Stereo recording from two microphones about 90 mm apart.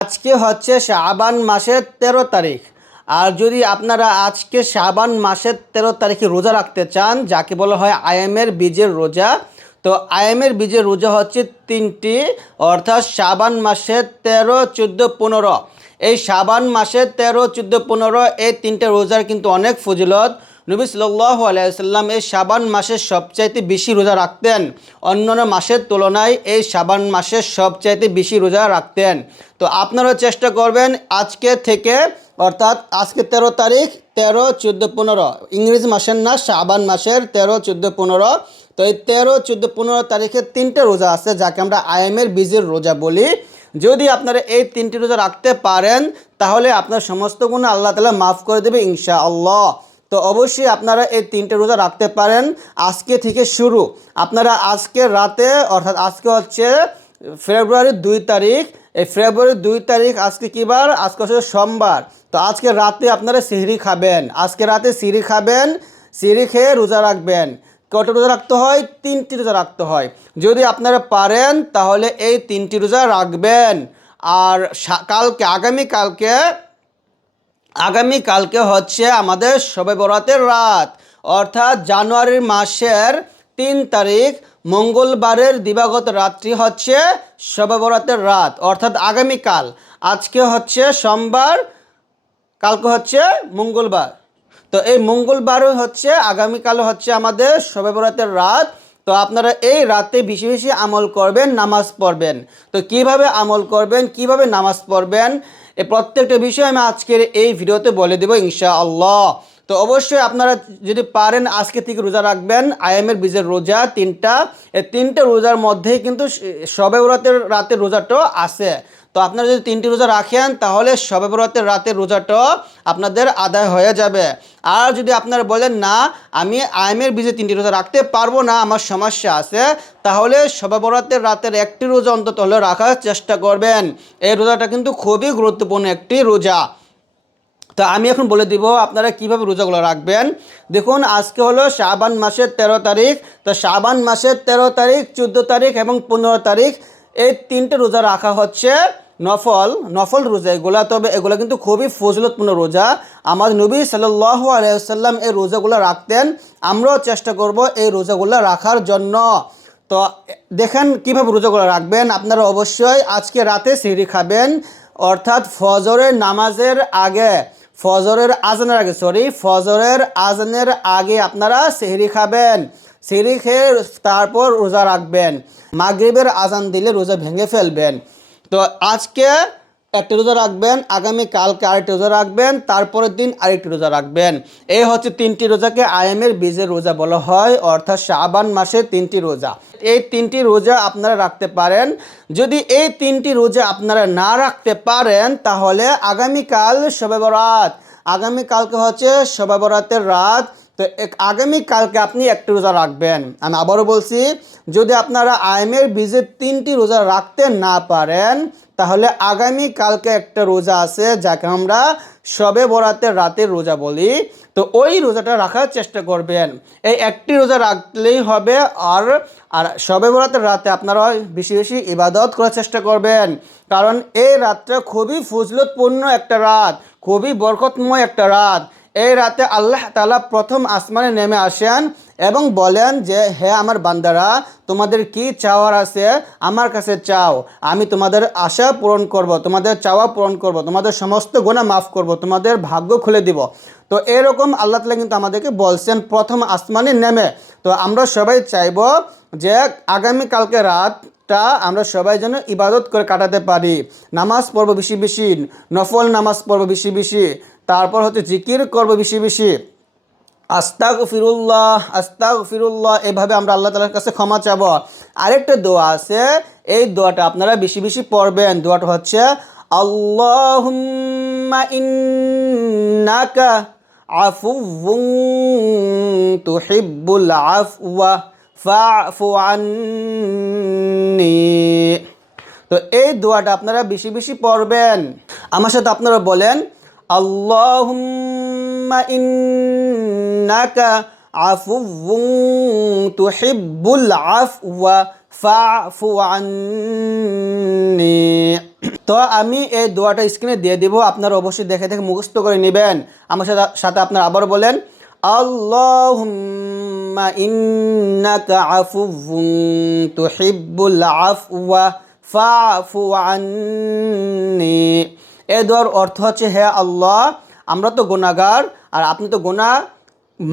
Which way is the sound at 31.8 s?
20° right (ahead or behind).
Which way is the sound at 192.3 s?
10° right (ahead or behind).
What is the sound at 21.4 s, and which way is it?
A man's voice, 10° left (ahead or behind).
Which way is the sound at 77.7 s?
Centre (ahead or behind).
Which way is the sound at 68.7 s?
35° right (ahead or behind).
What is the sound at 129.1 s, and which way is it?
Speech, 10° left (ahead or behind).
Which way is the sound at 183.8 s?
5° right (ahead or behind).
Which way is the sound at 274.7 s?
25° right (ahead or behind).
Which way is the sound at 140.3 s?
25° right (ahead or behind).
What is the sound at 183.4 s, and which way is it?
Speech, 35° right (ahead or behind).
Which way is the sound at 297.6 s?
30° right (ahead or behind).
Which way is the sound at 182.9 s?
60° right (ahead or behind).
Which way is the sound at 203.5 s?
45° right (ahead or behind).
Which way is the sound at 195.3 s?
30° right (ahead or behind).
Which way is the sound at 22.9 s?
5° right (ahead or behind).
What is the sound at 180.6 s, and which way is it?
Speech, 45° right (ahead or behind).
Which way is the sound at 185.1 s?
20° right (ahead or behind).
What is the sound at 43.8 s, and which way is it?
Speech, 15° right (ahead or behind).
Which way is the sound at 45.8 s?
10° right (ahead or behind).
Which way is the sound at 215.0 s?
30° right (ahead or behind).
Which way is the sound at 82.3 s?
Centre (ahead or behind).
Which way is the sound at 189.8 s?
15° right (ahead or behind).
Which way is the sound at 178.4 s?
10° right (ahead or behind).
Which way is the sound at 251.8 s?
25° right (ahead or behind).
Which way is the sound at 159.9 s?
25° right (ahead or behind).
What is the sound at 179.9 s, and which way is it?
Speech, 65° right (ahead or behind).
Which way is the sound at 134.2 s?
5° left (ahead or behind).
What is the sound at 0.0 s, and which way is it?
Speech, 25° right (ahead or behind).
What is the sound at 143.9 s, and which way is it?
Speech, 40° right (ahead or behind).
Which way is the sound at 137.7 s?
10° right (ahead or behind).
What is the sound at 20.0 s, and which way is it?
A man's voice, 20° right (ahead or behind).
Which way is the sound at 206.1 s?
40° right (ahead or behind).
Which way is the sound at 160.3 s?
30° right (ahead or behind).